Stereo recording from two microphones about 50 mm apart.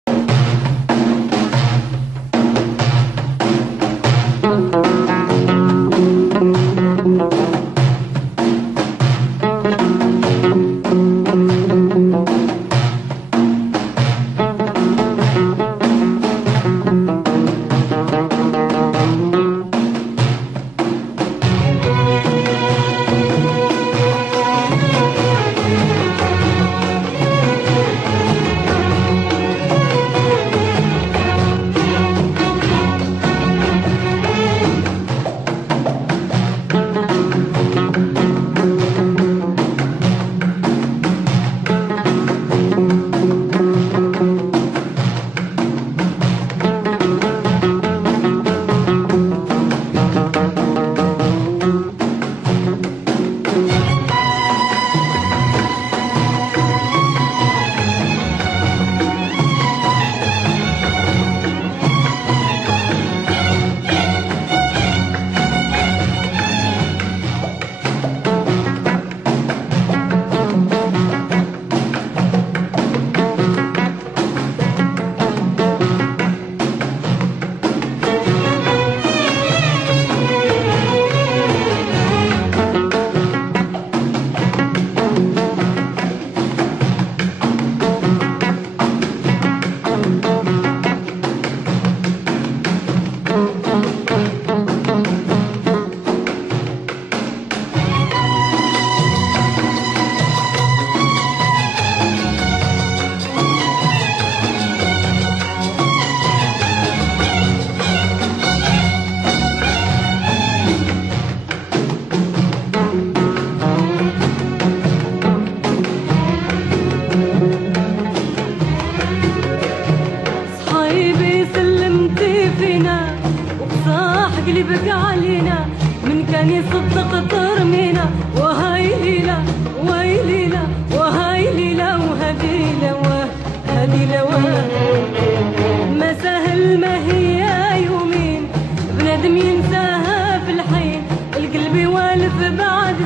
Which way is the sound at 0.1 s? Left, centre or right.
Right.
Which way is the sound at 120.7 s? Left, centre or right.
Right.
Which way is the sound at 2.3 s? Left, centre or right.
Right.